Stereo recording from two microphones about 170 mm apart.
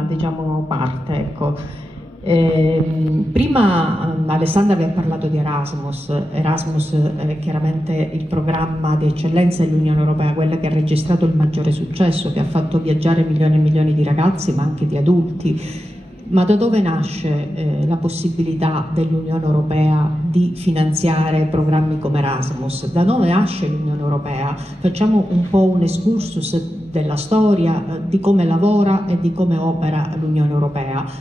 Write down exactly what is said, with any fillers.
diciamo, parte, ecco. Eh, prima Alessandra vi ha parlato di Erasmus, Erasmus è chiaramente il programma di eccellenza dell'Unione Europea, quello che ha registrato il maggiore successo, che ha fatto viaggiare milioni e milioni di ragazzi ma anche di adulti. Ma da dove nasce eh, la possibilità dell'Unione Europea di finanziare programmi come Erasmus? Da dove nasce l'Unione Europea? Facciamo un po' un excursus della storia, eh, di come lavora e di come opera l'Unione Europea.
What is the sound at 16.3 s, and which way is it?
A man's voice, 40° right (ahead or behind).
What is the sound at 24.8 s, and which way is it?
A man's voice, 40° right (ahead or behind).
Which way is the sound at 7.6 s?
40° right (ahead or behind).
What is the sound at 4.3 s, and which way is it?
A woman's voice, 35° right (ahead or behind).